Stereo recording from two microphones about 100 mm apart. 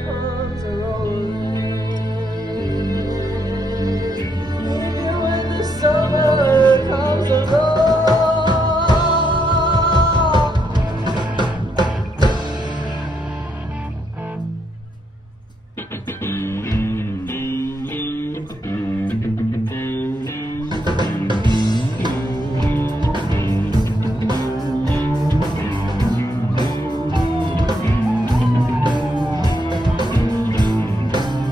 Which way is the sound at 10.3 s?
50° right (ahead or behind).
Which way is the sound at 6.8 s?
45° right (ahead or behind).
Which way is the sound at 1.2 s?
45° right (ahead or behind).